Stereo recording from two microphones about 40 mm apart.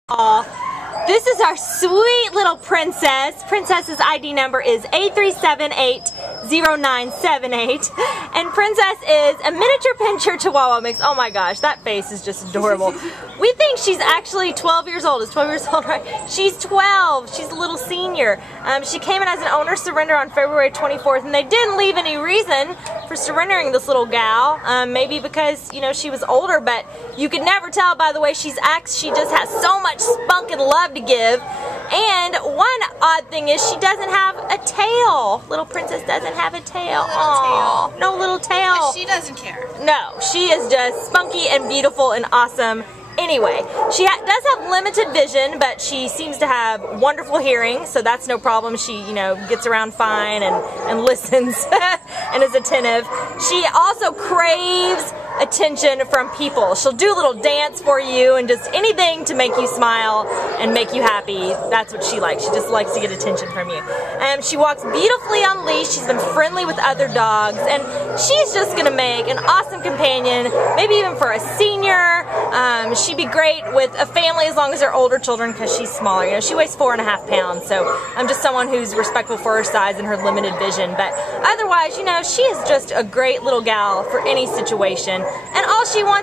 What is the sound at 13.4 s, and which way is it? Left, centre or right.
Speech, centre.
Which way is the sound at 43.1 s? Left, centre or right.
Centre.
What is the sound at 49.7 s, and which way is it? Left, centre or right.
A woman's voice, centre.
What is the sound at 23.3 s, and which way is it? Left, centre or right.
A woman's voice, centre.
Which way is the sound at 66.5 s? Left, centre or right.
Left.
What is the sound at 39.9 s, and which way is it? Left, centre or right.
A woman's voice, centre.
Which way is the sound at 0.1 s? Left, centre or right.
Centre.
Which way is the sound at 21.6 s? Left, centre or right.
Centre.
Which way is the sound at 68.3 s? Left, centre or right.
Centre.